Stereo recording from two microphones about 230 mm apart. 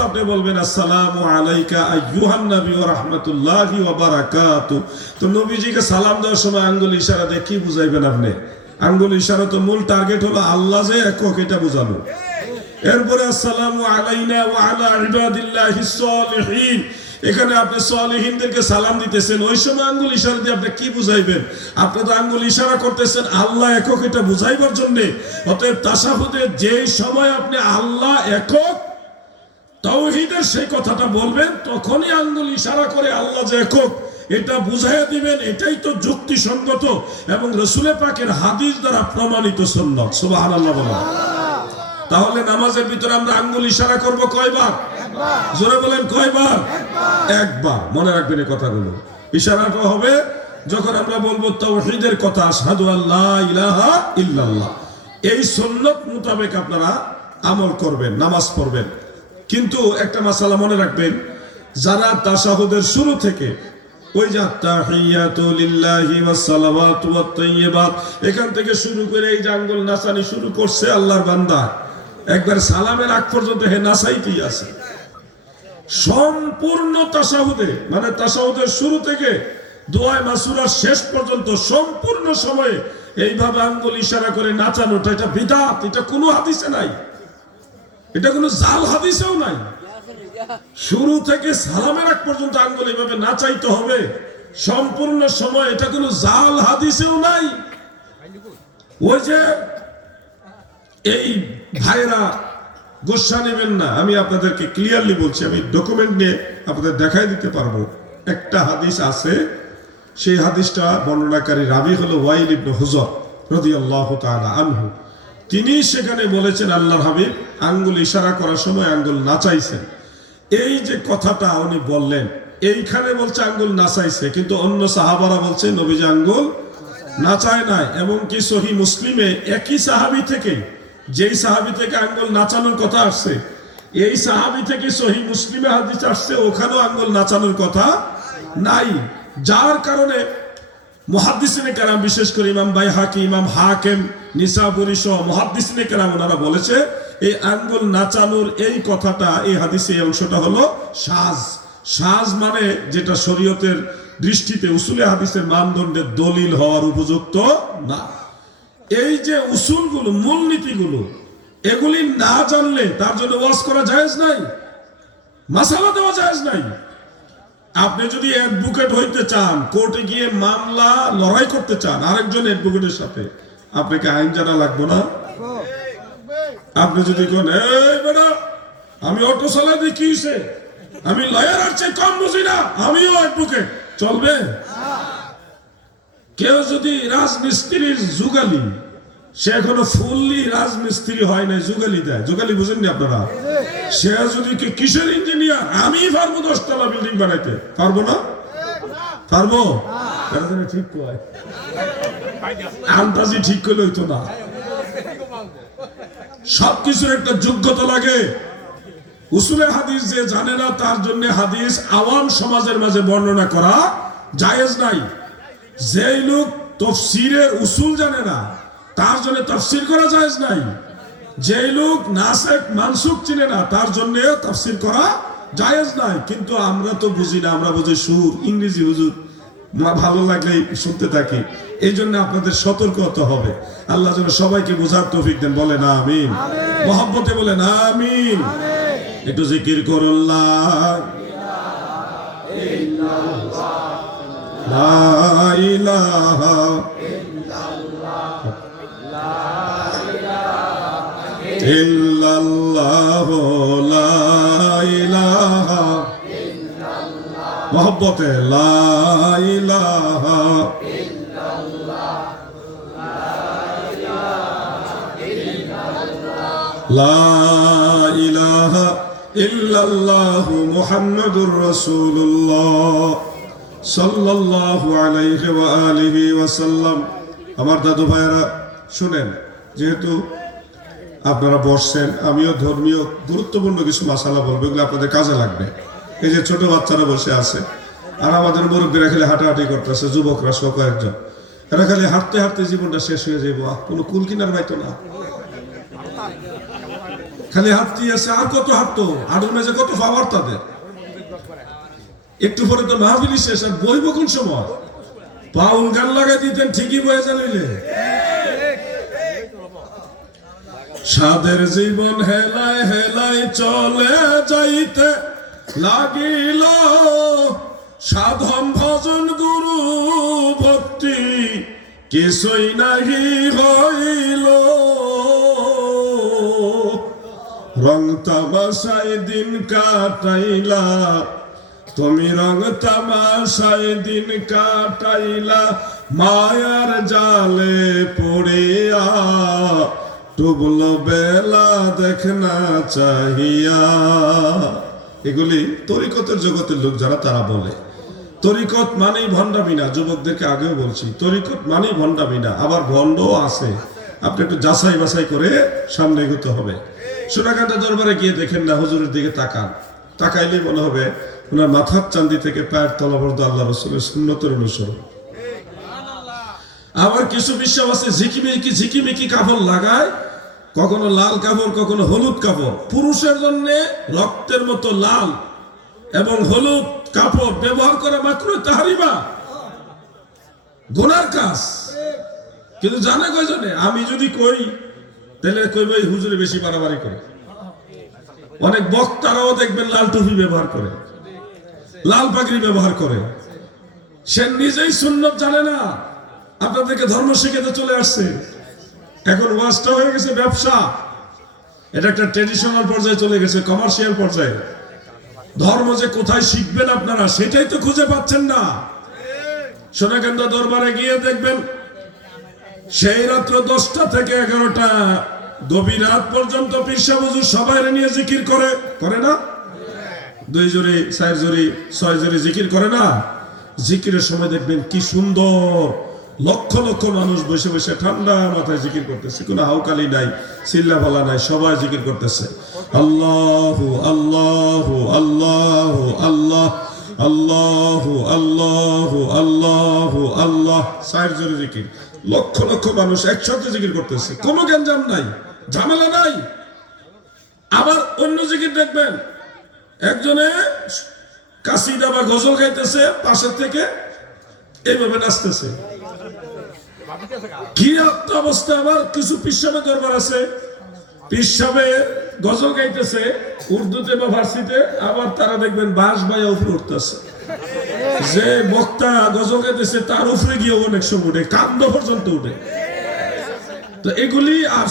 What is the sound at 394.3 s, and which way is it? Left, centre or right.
A man's voice, right.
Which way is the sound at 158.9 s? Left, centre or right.
Right.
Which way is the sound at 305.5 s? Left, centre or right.
Right.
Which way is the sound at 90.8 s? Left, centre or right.
Right.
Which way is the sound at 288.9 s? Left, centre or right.
Right.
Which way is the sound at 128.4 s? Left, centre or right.
Right.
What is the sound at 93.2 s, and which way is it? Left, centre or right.
A man's voice, right.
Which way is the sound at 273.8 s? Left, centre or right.
Right.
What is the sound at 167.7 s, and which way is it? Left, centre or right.
A man's voice, right.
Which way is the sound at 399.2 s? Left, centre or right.
Right.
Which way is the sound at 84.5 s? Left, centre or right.
Right.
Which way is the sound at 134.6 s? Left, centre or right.
Right.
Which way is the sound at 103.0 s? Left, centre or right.
Right.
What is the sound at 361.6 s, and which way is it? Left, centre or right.
A man's voice, right.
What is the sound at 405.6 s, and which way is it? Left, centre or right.
A man's voice, right.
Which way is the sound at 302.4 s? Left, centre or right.
Right.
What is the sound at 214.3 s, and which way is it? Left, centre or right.
A man's voice, right.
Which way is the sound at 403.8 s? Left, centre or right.
Right.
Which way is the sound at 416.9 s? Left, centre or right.
Right.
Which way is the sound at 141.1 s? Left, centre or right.
Right.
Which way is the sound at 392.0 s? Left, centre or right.
Right.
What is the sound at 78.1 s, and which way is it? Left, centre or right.
A man's voice, right.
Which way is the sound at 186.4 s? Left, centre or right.
Right.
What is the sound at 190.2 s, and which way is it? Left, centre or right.
A man's voice, right.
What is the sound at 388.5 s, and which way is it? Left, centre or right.
A man's voice, right.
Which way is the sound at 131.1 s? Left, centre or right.
Right.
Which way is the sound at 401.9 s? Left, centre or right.
Right.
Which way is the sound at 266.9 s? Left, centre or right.
Right.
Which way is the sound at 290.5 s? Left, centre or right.
Right.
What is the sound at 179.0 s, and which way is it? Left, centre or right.
A man's voice, right.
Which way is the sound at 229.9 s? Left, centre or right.
Right.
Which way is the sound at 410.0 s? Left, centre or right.
Right.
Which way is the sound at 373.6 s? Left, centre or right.
Right.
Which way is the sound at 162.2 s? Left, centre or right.
Right.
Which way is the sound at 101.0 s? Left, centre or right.
Right.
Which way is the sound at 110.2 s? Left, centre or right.
Right.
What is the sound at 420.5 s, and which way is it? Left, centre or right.
A man's voice, right.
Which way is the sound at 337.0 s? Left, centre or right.
Right.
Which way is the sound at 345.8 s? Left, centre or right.
Right.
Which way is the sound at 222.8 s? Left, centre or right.
Right.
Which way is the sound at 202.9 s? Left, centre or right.
Right.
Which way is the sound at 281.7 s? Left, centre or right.
Right.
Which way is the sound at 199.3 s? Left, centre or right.
Right.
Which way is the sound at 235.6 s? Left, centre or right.
Right.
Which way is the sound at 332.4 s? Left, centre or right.
Right.